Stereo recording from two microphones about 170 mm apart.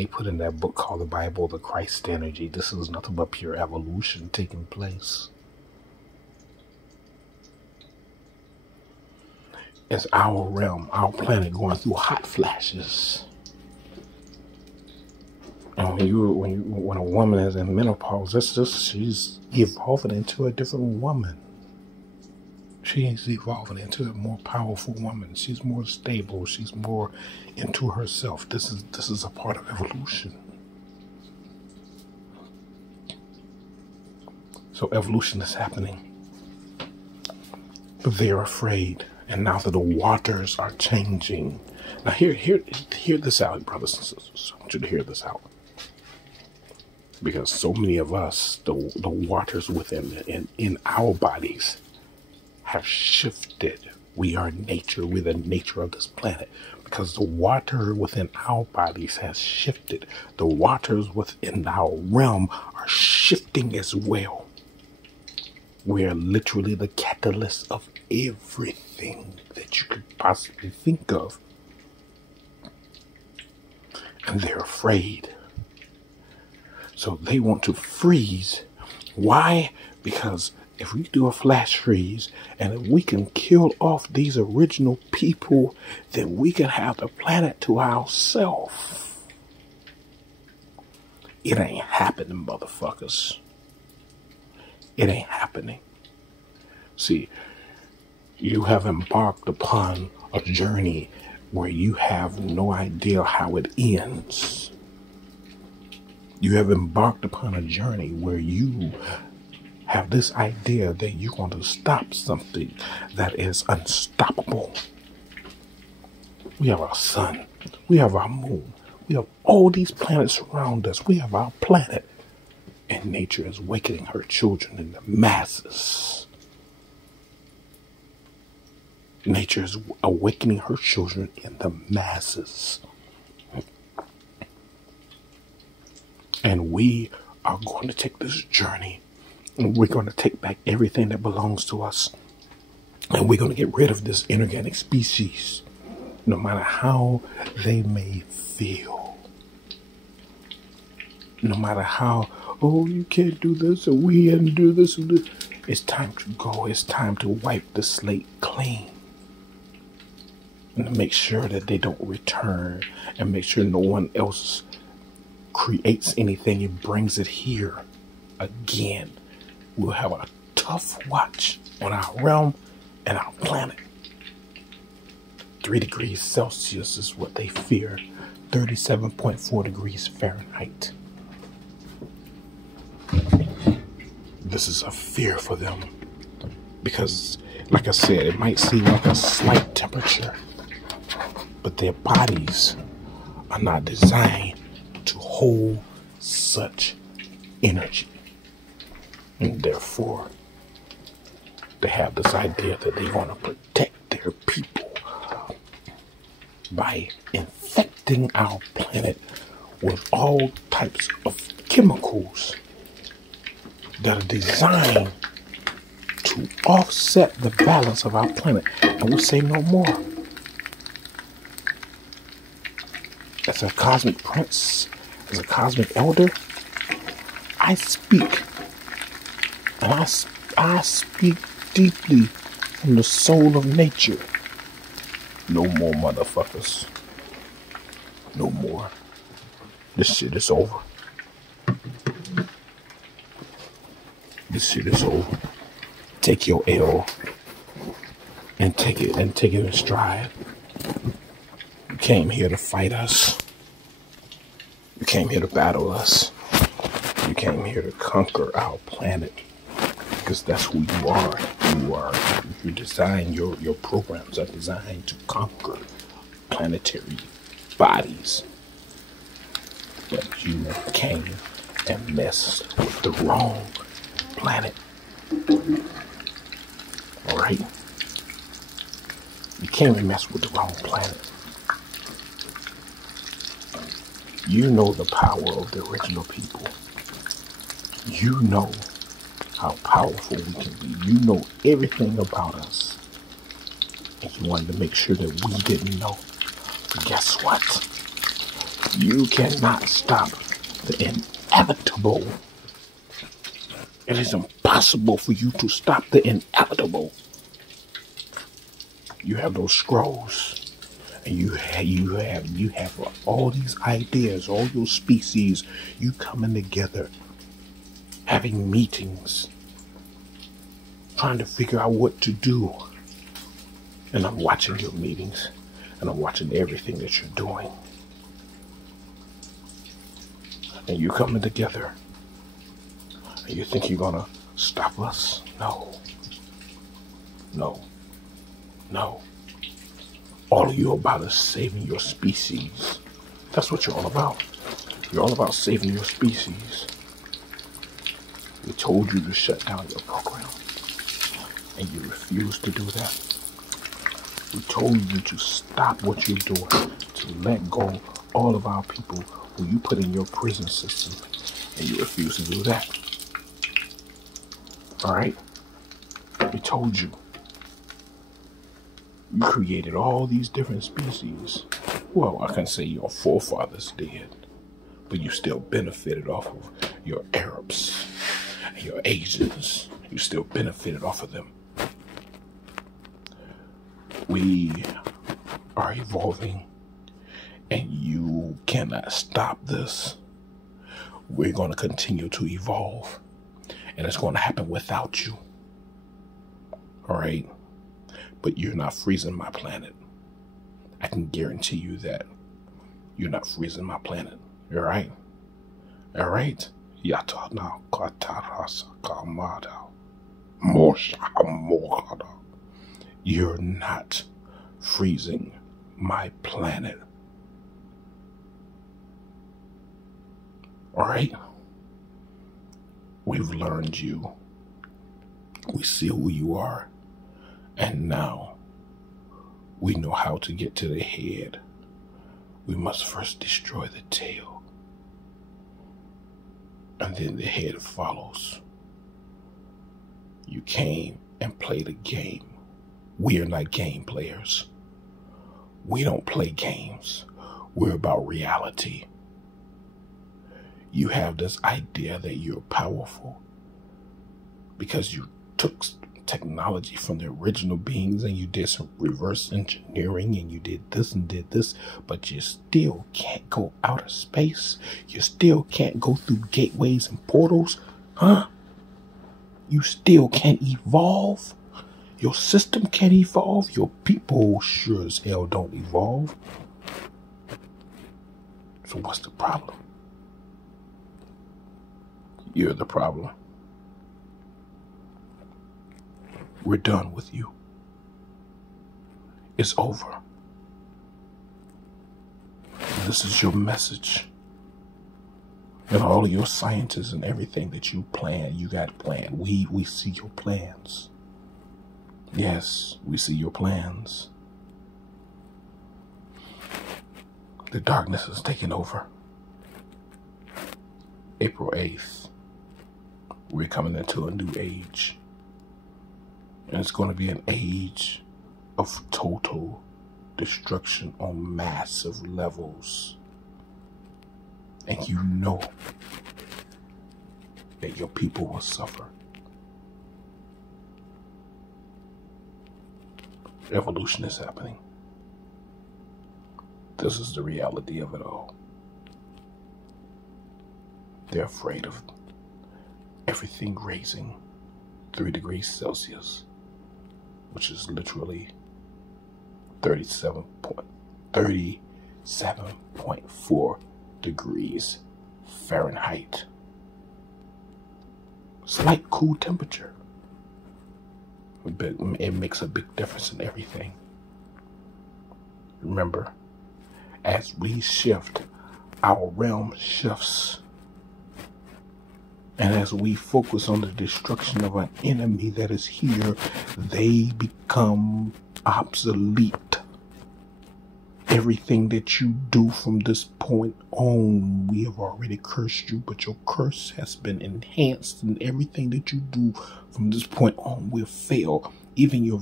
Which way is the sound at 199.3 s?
20° right (ahead or behind).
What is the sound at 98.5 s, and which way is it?
Speech, 20° right (ahead or behind).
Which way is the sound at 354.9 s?
30° right (ahead or behind).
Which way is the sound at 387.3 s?
10° right (ahead or behind).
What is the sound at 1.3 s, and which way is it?
Speech, 15° right (ahead or behind).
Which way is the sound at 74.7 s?
25° right (ahead or behind).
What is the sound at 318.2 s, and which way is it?
Speech, 10° right (ahead or behind).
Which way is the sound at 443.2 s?
10° right (ahead or behind).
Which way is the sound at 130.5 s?
25° right (ahead or behind).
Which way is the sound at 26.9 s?
20° right (ahead or behind).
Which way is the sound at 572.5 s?
15° right (ahead or behind).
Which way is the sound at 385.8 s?
15° right (ahead or behind).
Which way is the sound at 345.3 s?
10° right (ahead or behind).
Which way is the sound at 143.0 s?
10° right (ahead or behind).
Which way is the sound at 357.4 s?
15° right (ahead or behind).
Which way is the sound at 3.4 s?
30° right (ahead or behind).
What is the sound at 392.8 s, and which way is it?
Speech, 15° right (ahead or behind).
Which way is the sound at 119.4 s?
15° right (ahead or behind).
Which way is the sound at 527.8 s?
15° right (ahead or behind).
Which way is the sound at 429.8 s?
10° right (ahead or behind).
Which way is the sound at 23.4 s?
15° right (ahead or behind).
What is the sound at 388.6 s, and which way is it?
Speech, 5° right (ahead or behind).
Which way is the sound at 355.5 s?
15° right (ahead or behind).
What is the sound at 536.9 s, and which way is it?
Speech, 10° right (ahead or behind).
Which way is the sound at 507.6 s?
15° right (ahead or behind).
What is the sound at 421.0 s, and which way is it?
Speech, 10° right (ahead or behind).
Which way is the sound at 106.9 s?
20° right (ahead or behind).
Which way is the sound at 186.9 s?
25° right (ahead or behind).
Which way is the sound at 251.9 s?
10° right (ahead or behind).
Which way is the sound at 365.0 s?
10° right (ahead or behind).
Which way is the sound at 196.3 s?
15° right (ahead or behind).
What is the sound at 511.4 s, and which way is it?
Speech, 15° right (ahead or behind).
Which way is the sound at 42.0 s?
25° right (ahead or behind).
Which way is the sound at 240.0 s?
15° right (ahead or behind).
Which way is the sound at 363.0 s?
30° right (ahead or behind).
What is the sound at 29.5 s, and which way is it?
Speech, 25° right (ahead or behind).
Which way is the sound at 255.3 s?
20° right (ahead or behind).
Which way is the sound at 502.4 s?
15° right (ahead or behind).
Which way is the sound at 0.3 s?
30° right (ahead or behind).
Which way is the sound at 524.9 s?
15° right (ahead or behind).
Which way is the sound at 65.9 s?
15° right (ahead or behind).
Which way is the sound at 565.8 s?
15° right (ahead or behind).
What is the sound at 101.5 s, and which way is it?
Speech, 20° right (ahead or behind).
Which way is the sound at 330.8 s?
15° right (ahead or behind).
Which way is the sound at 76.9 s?
10° right (ahead or behind).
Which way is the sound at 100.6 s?
35° right (ahead or behind).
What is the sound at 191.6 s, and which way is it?
Speech, 25° right (ahead or behind).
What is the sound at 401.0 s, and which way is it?
Speech, 5° right (ahead or behind).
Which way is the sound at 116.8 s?
10° right (ahead or behind).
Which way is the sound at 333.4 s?
15° right (ahead or behind).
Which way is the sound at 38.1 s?
30° right (ahead or behind).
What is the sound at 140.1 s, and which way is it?
Speech, 10° right (ahead or behind).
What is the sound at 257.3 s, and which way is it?
Speech, 10° left (ahead or behind).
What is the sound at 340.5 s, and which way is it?
Speech, 15° right (ahead or behind).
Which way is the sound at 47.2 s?
30° right (ahead or behind).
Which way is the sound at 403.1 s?
10° right (ahead or behind).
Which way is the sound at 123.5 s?
10° right (ahead or behind).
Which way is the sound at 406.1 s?
5° right (ahead or behind).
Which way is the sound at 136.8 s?
10° right (ahead or behind).